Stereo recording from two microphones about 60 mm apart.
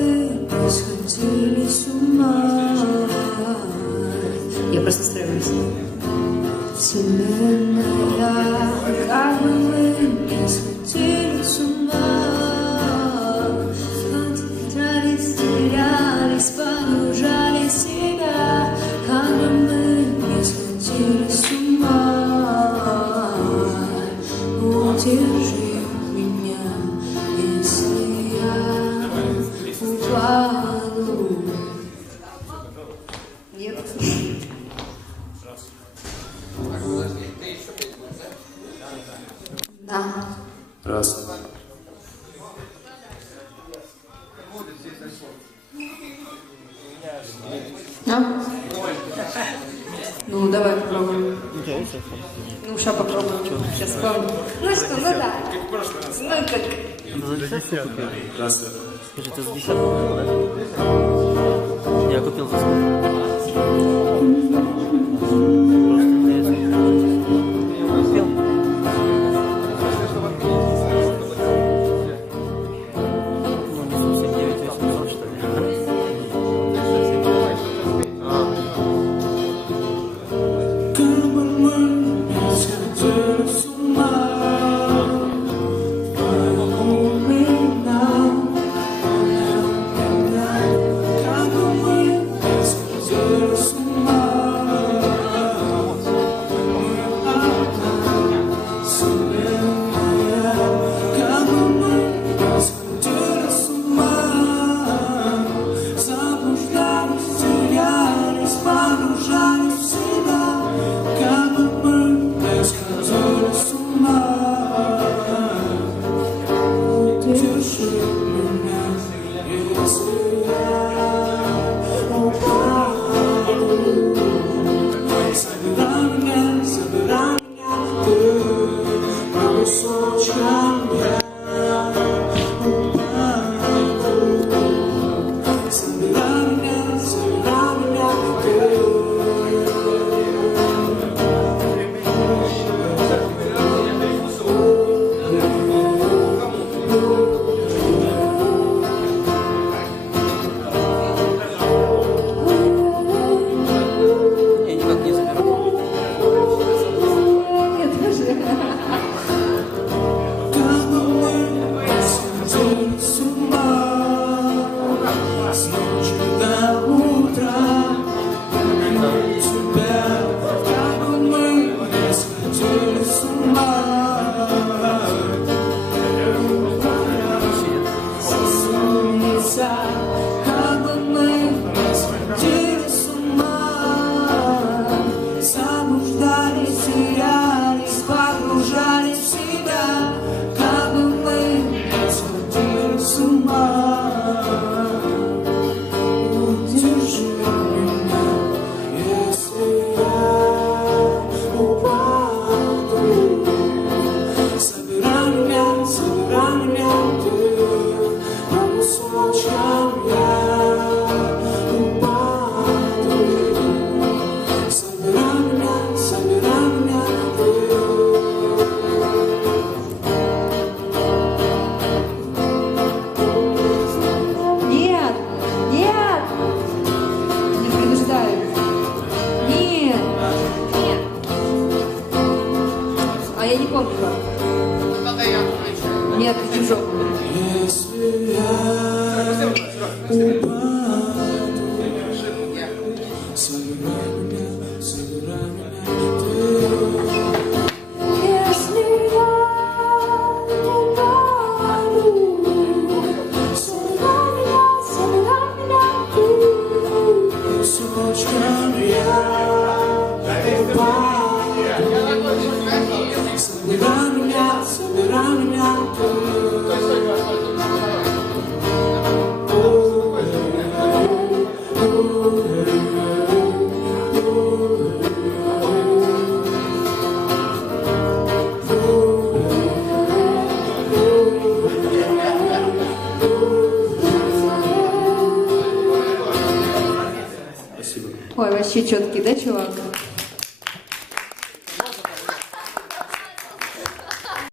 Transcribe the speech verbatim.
Сходили с ума. Я просто строюсь. Вселенная, как бы мы не сходили с ума, терялись, терялись, погружали себя, как бы мы не сходили с ума. Удержи меня, если я упаду. Нет. Да. Раз. А? Ну, давай попробуем. Ну, сейчас попробуем. Сейчас вспомним. Ну что, ну да. Ну как? Раз. Скажи, ты за десятку, да? Я купил за сколько? Я не помню. Нет, чужого. Если я упаду, собирай меня, собирай меня, ты. Если я упаду, собирай меня, собирай меня, ты. Кусочком я упаду. Собирай меня, собирай меня, Спасибо. Ой, вообще четкий, да, чувак?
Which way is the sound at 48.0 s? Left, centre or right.
Left.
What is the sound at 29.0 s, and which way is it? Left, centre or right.
Music, left.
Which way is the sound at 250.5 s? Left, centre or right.
Left.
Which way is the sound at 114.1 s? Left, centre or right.
Left.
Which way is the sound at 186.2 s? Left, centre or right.
Left.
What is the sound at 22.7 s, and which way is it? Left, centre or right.
Music, left.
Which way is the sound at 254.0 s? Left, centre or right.
Left.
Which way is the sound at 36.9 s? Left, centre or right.
Left.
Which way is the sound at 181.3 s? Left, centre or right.
Left.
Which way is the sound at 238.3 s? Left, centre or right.
Left.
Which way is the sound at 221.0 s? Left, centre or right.
Left.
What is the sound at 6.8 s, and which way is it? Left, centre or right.
Music, left.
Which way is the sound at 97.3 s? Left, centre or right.
Left.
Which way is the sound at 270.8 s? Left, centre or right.
Left.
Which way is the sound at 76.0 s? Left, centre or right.
Left.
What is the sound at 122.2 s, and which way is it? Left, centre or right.
Music, left.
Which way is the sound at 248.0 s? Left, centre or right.
Left.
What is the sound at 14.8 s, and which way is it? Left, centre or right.
Music, left.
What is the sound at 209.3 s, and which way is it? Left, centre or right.
Music, left.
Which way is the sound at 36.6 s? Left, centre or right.
Left.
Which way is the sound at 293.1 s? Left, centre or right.
Centre.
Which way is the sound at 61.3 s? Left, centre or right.
Left.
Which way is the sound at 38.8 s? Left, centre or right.
Centre.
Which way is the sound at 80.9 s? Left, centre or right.
Left.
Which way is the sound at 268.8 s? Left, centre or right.
Left.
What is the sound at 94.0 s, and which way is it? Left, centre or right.
Music, left.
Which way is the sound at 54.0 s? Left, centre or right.
Left.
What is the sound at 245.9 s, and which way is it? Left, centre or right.
Music, left.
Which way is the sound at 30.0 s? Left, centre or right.
Left.